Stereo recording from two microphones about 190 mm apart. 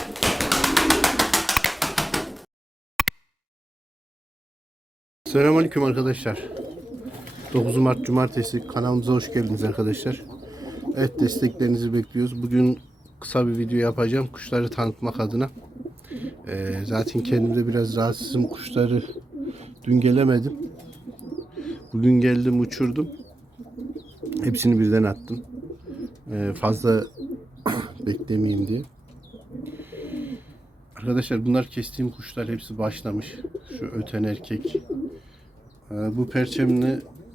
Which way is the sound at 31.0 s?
5° right (ahead or behind).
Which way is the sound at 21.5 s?
Centre (ahead or behind).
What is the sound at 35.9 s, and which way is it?
Speech, centre (ahead or behind).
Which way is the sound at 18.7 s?
35° right (ahead or behind).